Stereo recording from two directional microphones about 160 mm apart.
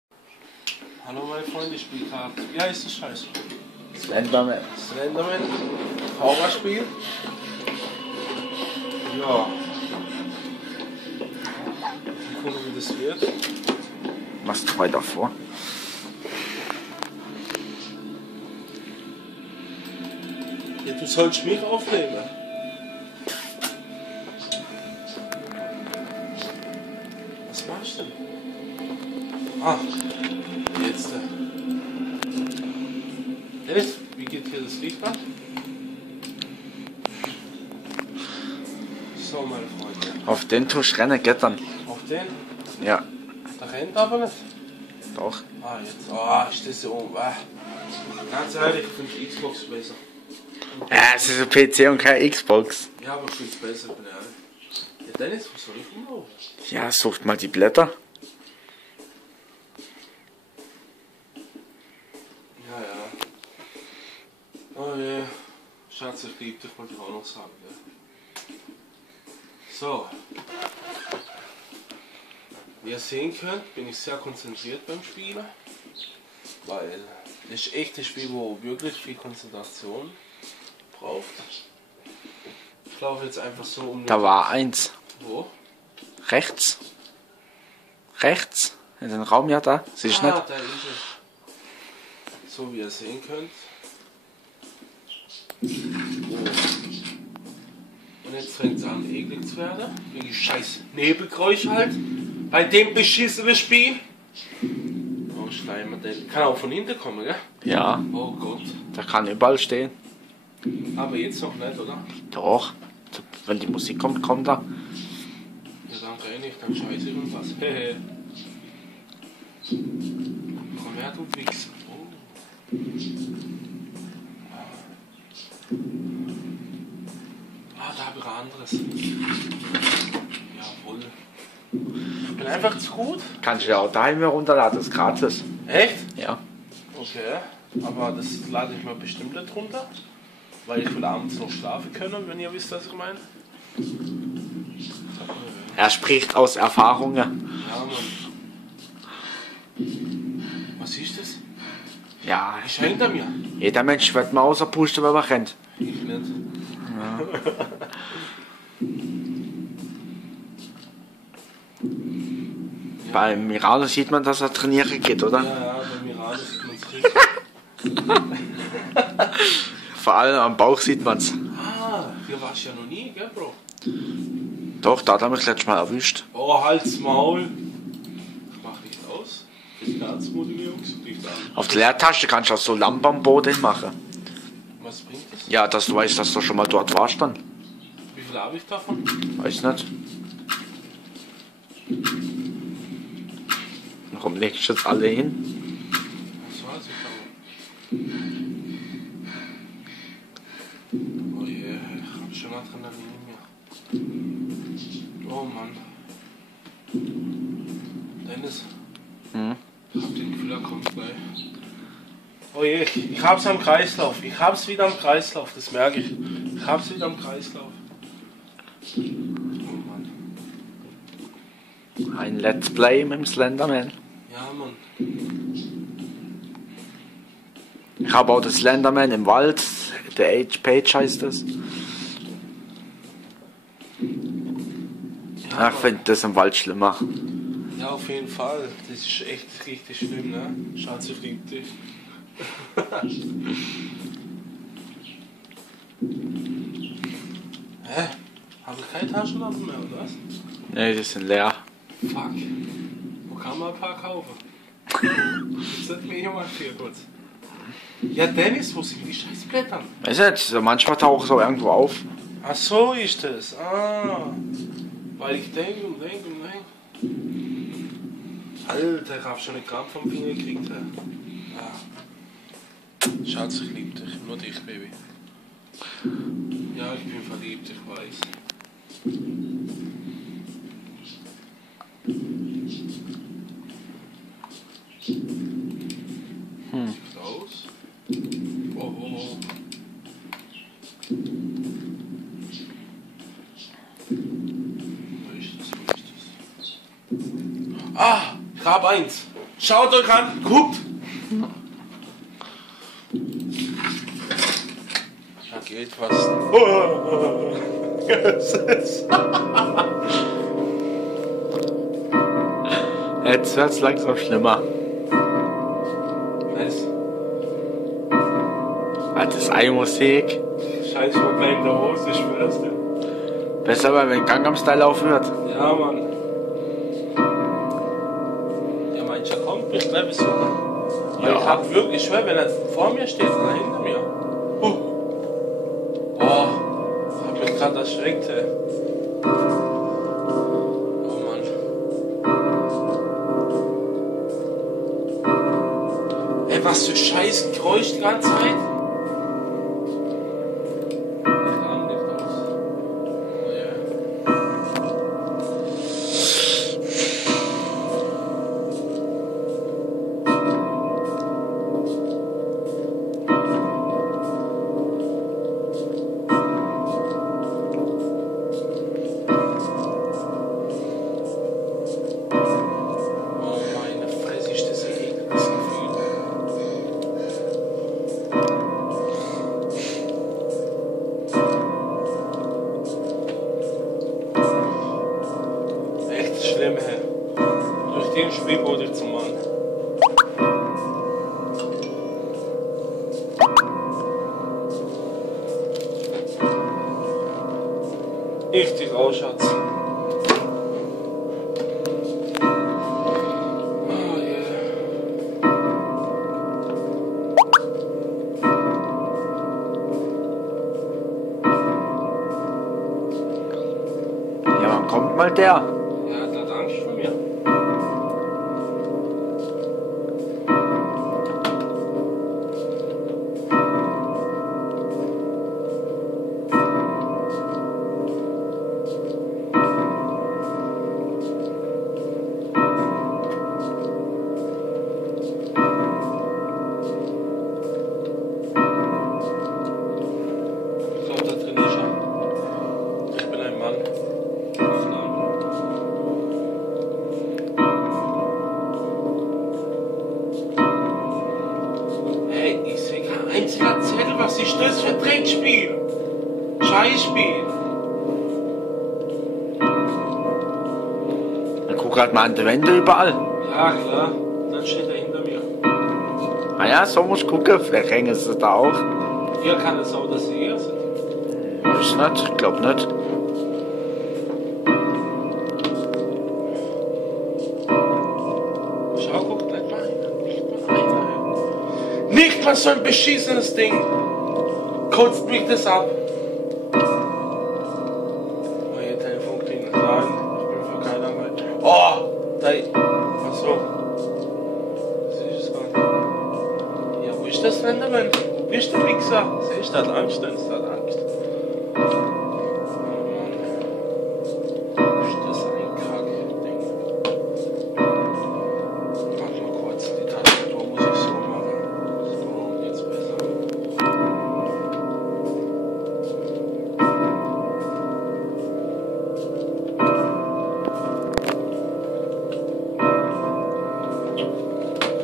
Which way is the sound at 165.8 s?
Centre (ahead or behind).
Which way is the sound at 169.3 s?
Centre (ahead or behind).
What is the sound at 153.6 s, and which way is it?
Speech, centre (ahead or behind).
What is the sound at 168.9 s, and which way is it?
Chuckle, 20° left (ahead or behind).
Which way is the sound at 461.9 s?
5° left (ahead or behind).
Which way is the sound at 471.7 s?
5° left (ahead or behind).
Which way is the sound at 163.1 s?
Centre (ahead or behind).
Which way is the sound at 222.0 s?
10° left (ahead or behind).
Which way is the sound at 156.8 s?
Centre (ahead or behind).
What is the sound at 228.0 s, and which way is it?
Speech, 10° left (ahead or behind).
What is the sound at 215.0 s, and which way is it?
Speech, 15° left (ahead or behind).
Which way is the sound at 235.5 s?
10° left (ahead or behind).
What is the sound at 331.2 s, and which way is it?
Speech, 5° left (ahead or behind).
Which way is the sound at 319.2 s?
5° right (ahead or behind).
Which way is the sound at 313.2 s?
Centre (ahead or behind).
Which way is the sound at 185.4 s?
5° left (ahead or behind).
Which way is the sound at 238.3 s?
Centre (ahead or behind).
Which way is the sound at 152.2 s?
5° right (ahead or behind).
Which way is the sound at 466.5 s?
5° left (ahead or behind).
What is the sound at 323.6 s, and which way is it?
Speech, centre (ahead or behind).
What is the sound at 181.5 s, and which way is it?
Speech, centre (ahead or behind).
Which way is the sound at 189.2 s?
Centre (ahead or behind).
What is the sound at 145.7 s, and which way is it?
Speech, 5° right (ahead or behind).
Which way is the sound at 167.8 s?
5° right (ahead or behind).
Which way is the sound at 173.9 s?
Centre (ahead or behind).